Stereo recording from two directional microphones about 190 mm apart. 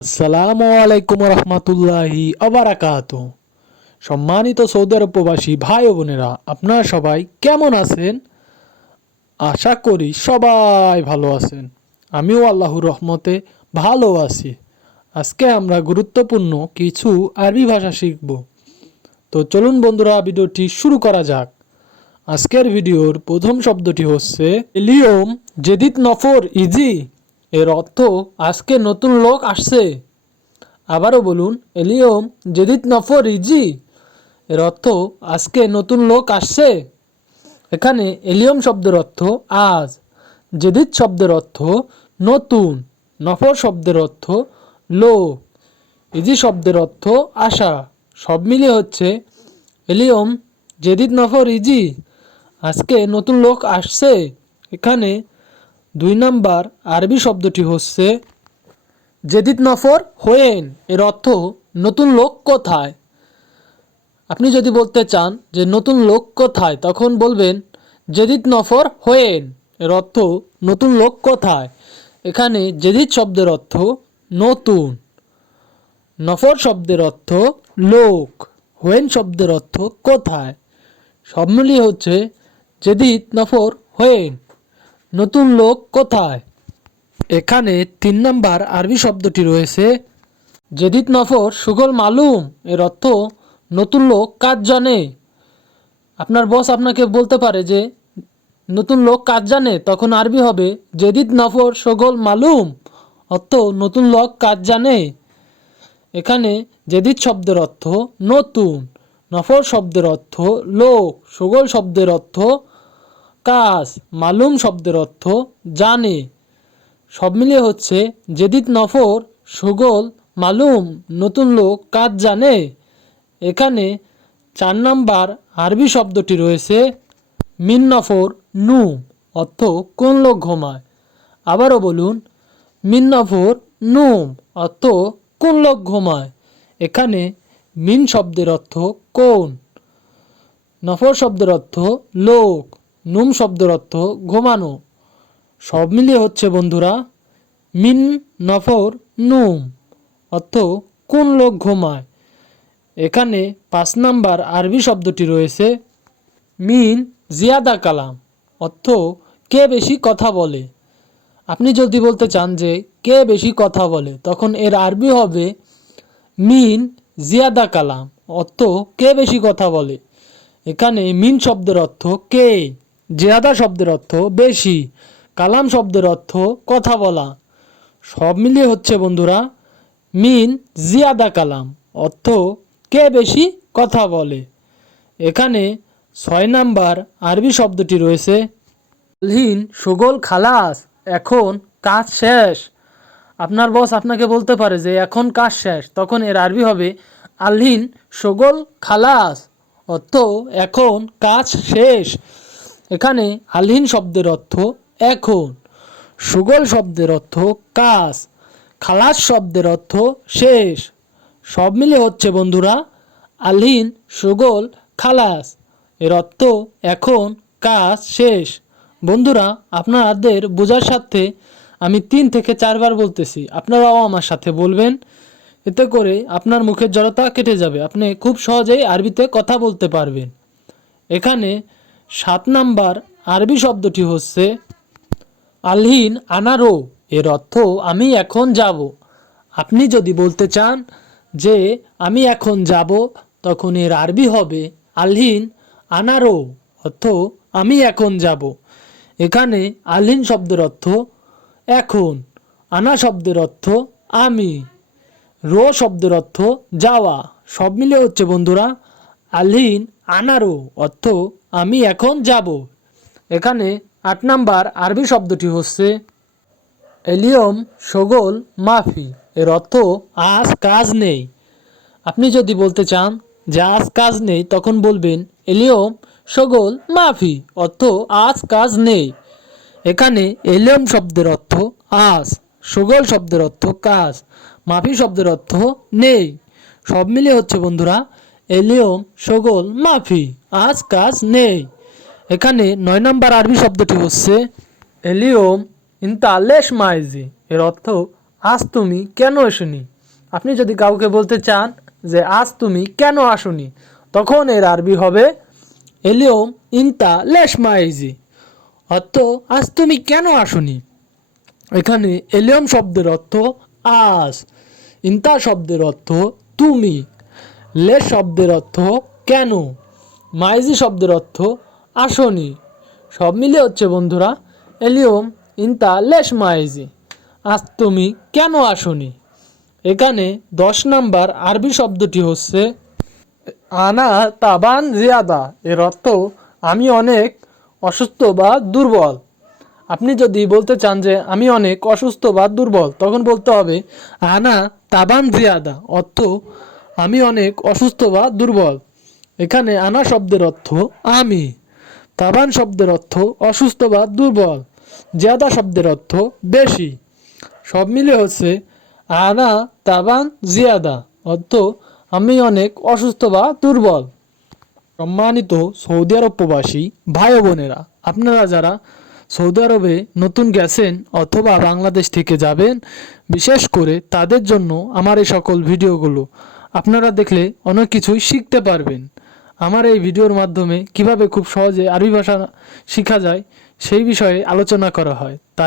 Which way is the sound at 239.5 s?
40° left (ahead or behind).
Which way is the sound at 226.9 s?
40° left (ahead or behind).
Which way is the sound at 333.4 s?
15° left (ahead or behind).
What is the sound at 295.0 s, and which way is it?
Speech, 10° left (ahead or behind).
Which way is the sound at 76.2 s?
30° left (ahead or behind).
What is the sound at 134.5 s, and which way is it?
Speech, 25° left (ahead or behind).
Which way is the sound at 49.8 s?
30° left (ahead or behind).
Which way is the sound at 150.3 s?
35° left (ahead or behind).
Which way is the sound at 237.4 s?
20° left (ahead or behind).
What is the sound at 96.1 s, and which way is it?
Speech, 30° left (ahead or behind).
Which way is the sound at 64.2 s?
25° left (ahead or behind).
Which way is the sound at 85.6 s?
25° left (ahead or behind).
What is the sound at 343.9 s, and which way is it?
Speech, 55° left (ahead or behind).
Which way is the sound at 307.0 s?
55° left (ahead or behind).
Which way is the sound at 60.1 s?
35° left (ahead or behind).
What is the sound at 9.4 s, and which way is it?
Speech, 45° left (ahead or behind).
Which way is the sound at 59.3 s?
15° left (ahead or behind).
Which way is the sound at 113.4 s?
30° left (ahead or behind).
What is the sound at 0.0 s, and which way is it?
Speech, 40° left (ahead or behind).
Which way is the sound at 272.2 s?
25° left (ahead or behind).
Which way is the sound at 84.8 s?
25° left (ahead or behind).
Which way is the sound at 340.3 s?
5° left (ahead or behind).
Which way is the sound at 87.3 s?
50° left (ahead or behind).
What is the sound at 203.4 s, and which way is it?
Speech, 35° left (ahead or behind).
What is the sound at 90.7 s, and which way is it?
Speech, 25° left (ahead or behind).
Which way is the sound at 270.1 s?
40° left (ahead or behind).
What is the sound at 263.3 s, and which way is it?
Speech, 15° left (ahead or behind).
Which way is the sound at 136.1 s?
30° left (ahead or behind).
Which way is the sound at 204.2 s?
40° left (ahead or behind).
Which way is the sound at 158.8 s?
30° left (ahead or behind).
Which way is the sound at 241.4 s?
40° left (ahead or behind).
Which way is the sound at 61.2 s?
20° left (ahead or behind).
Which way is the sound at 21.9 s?
45° left (ahead or behind).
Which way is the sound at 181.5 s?
40° left (ahead or behind).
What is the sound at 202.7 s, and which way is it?
A woman's voice, 20° left (ahead or behind).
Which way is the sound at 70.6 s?
50° left (ahead or behind).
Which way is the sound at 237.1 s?
35° left (ahead or behind).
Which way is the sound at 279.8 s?
55° left (ahead or behind).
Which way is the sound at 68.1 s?
25° left (ahead or behind).